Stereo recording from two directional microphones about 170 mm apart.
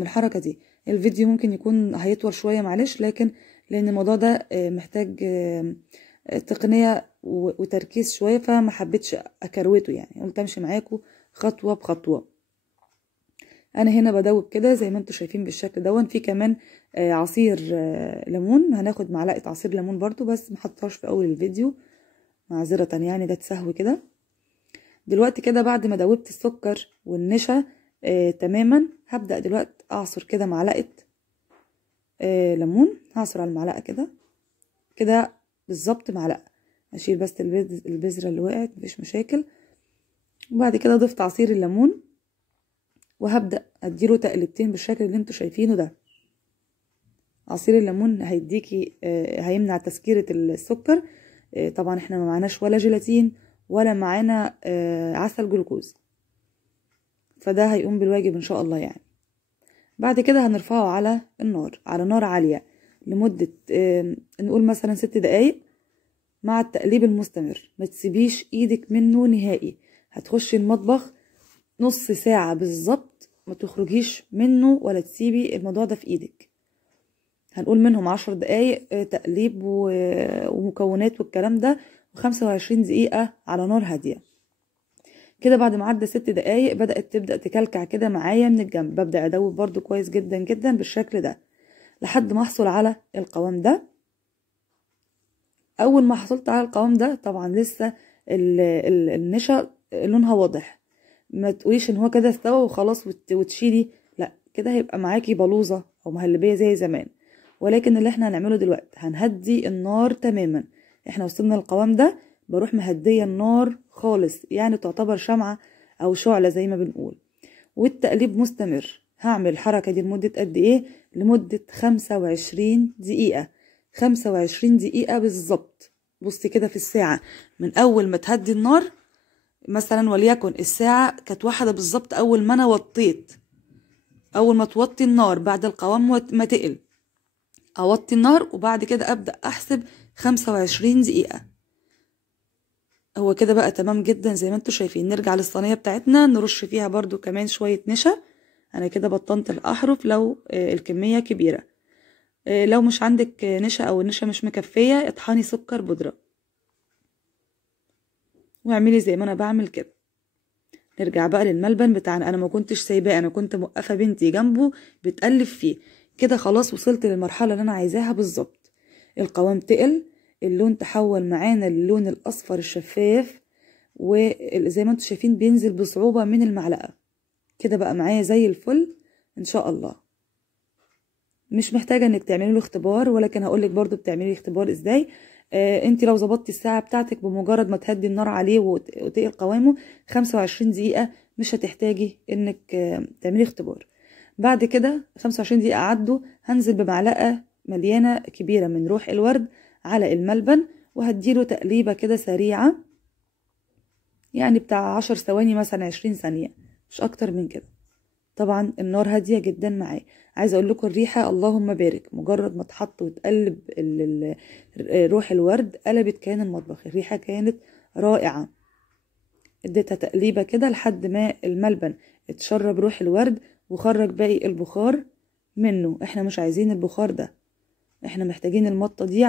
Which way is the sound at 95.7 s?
10° left (ahead or behind).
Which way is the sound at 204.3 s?
10° left (ahead or behind).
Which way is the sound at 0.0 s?
20° left (ahead or behind).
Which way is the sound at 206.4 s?
10° left (ahead or behind).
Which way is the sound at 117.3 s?
10° left (ahead or behind).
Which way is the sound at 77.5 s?
10° left (ahead or behind).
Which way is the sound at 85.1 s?
10° left (ahead or behind).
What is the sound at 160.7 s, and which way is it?
Speech, 10° left (ahead or behind).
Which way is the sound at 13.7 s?
20° left (ahead or behind).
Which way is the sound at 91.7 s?
15° left (ahead or behind).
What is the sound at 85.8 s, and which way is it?
Speech, 10° left (ahead or behind).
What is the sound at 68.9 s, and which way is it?
Speech, 10° left (ahead or behind).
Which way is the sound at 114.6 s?
10° left (ahead or behind).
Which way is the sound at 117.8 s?
10° left (ahead or behind).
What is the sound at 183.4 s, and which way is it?
Speech, 15° left (ahead or behind).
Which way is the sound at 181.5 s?
10° left (ahead or behind).